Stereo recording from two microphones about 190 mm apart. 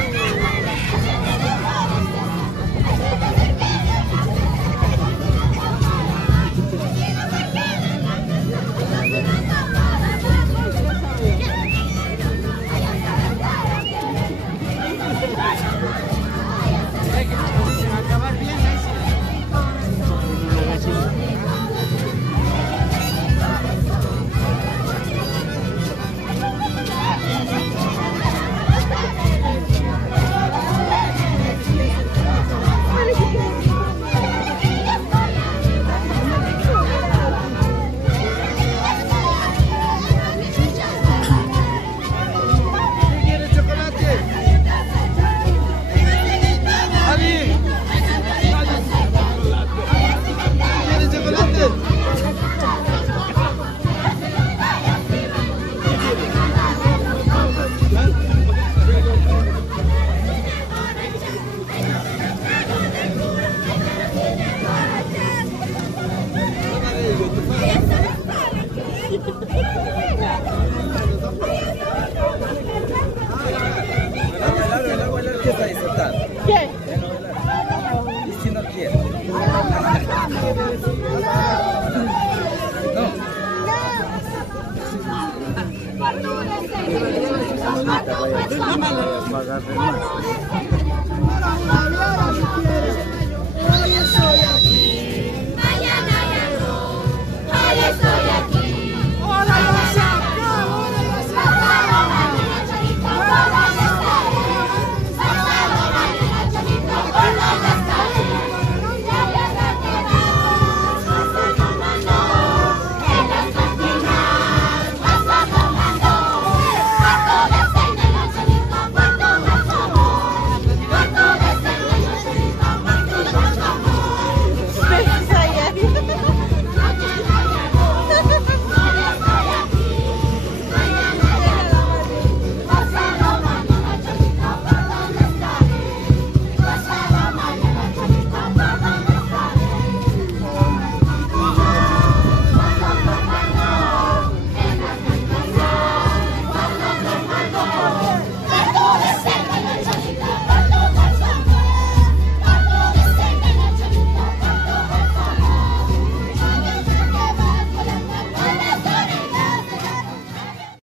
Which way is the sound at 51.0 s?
Centre (ahead or behind).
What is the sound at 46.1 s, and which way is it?
Music, 40° right (ahead or behind).